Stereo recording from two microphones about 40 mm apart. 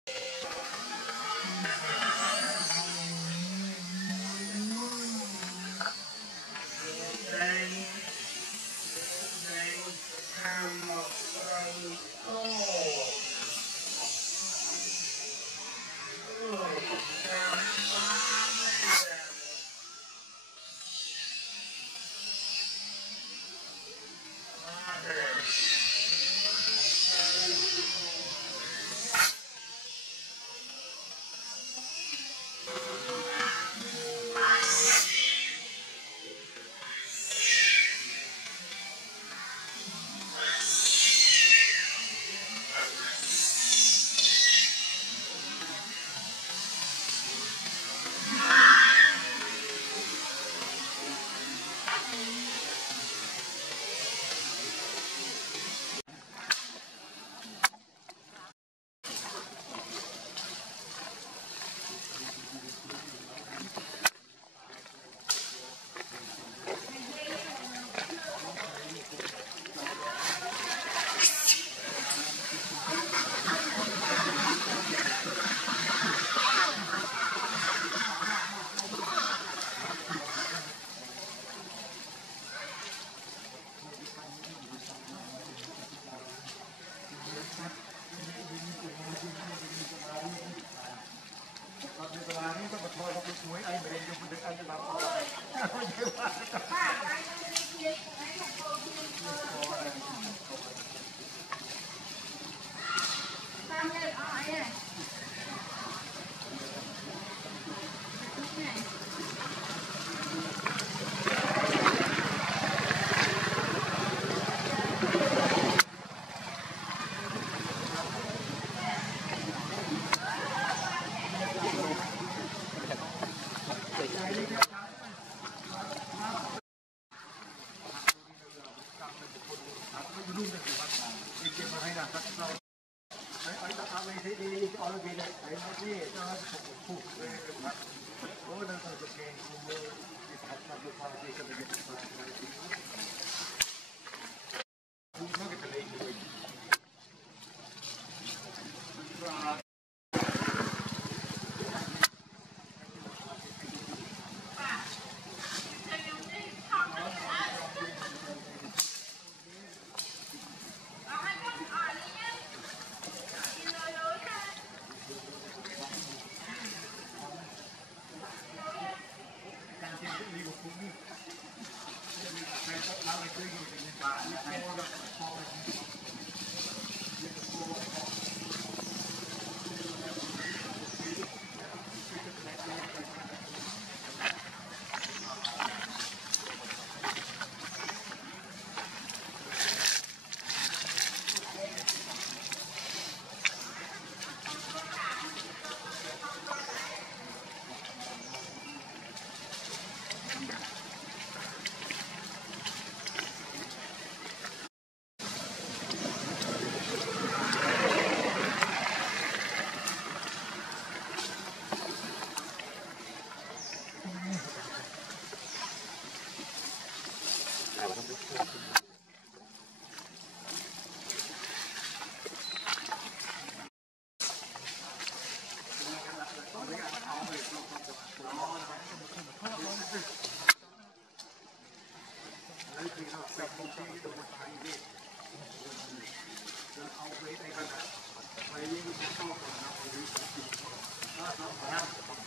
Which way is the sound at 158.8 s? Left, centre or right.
Left.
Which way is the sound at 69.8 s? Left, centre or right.
Centre.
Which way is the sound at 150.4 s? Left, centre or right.
Left.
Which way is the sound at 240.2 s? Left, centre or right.
Left.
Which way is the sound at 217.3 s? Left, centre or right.
Left.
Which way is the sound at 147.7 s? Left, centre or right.
Left.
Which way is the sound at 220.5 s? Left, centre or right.
Left.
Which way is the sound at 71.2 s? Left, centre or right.
Left.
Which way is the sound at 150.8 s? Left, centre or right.
Left.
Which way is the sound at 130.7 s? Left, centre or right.
Left.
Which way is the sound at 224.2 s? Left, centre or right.
Left.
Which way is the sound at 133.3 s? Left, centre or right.
Centre.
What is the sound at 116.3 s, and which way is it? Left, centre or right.
Vehicle, centre.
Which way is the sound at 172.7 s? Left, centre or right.
Left.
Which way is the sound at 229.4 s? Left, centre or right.
Left.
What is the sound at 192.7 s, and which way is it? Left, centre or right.
Boat, centre.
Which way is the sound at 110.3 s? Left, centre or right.
Centre.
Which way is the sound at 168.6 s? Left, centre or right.
Centre.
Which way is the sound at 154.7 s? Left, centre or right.
Centre.